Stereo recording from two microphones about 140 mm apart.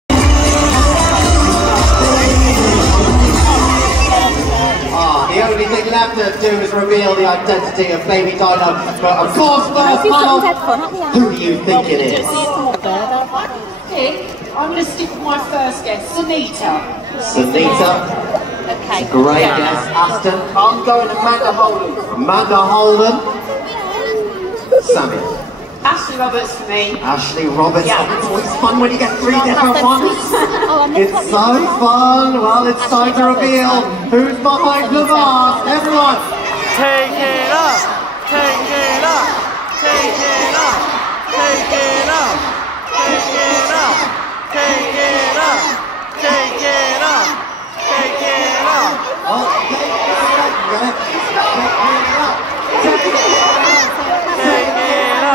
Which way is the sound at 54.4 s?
10° left (ahead or behind).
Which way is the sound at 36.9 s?
5° left (ahead or behind).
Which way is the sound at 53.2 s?
55° right (ahead or behind).